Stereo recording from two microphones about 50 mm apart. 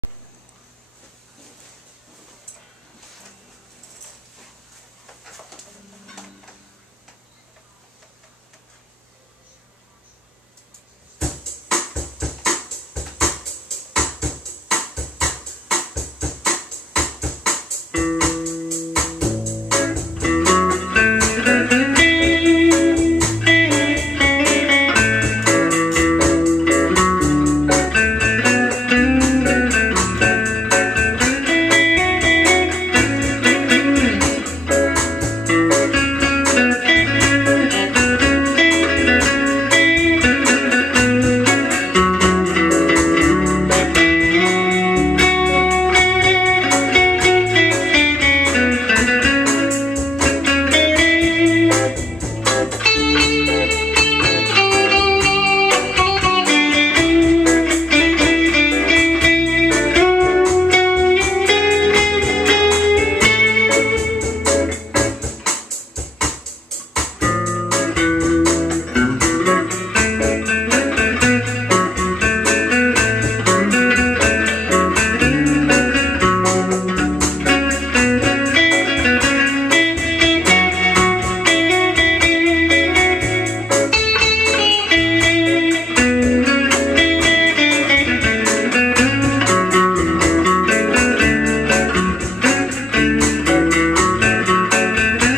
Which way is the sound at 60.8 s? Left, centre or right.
Left.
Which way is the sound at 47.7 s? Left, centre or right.
Centre.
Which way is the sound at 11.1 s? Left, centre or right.
Centre.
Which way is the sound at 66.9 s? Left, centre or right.
Centre.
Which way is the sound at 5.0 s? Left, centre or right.
Centre.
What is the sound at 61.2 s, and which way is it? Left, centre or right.
Music, centre.